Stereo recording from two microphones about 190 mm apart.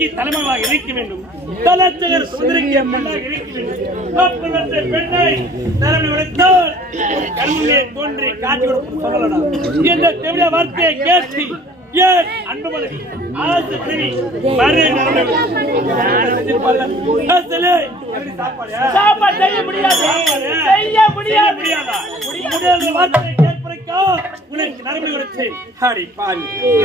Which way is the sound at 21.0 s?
5° left (ahead or behind).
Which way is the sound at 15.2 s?
55° right (ahead or behind).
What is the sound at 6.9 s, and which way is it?
A man's voice, 40° right (ahead or behind).